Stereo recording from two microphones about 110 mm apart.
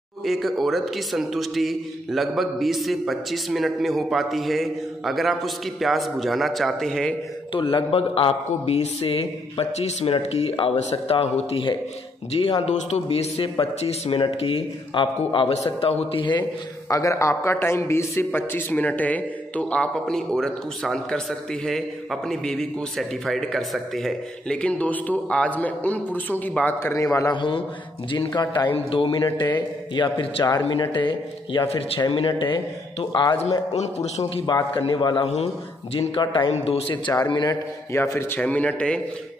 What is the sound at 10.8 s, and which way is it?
A man's voice, 70° left (ahead or behind).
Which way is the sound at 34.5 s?
45° left (ahead or behind).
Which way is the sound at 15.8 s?
65° left (ahead or behind).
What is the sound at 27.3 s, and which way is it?
A man's voice, 50° left (ahead or behind).